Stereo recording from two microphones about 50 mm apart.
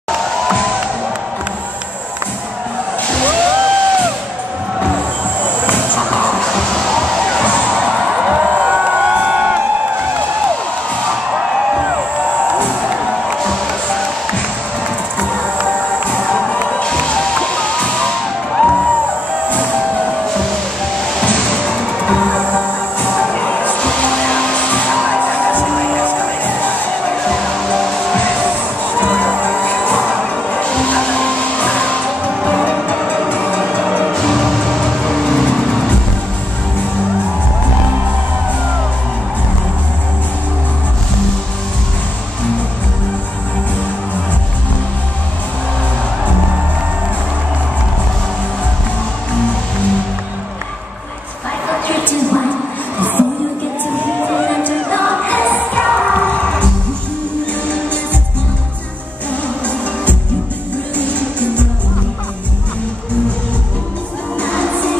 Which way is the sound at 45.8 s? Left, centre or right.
Right.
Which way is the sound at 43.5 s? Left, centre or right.
Left.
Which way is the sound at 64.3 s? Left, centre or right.
Left.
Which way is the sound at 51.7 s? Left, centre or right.
Left.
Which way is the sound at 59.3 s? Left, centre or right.
Left.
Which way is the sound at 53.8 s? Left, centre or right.
Right.